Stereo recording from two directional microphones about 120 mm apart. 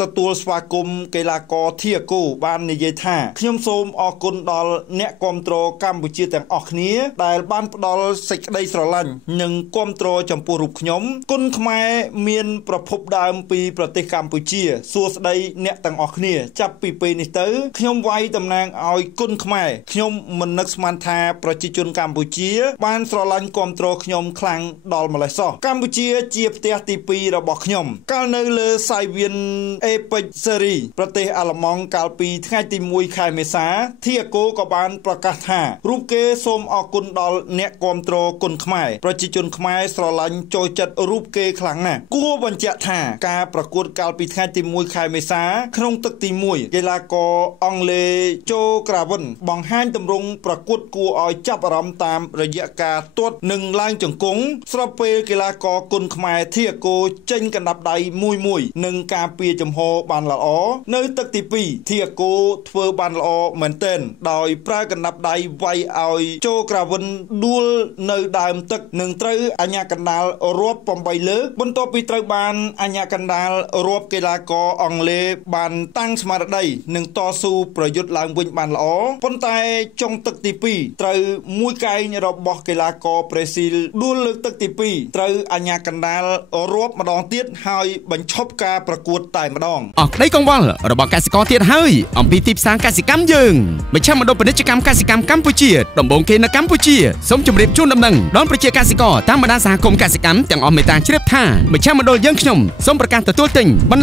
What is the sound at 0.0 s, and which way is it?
Speech, 20° left (ahead or behind).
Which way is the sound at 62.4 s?
30° left (ahead or behind).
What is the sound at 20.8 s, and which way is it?
Speech, 35° left (ahead or behind).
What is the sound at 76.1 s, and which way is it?
A man's voice, 40° left (ahead or behind).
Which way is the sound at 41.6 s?
35° left (ahead or behind).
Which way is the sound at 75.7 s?
30° left (ahead or behind).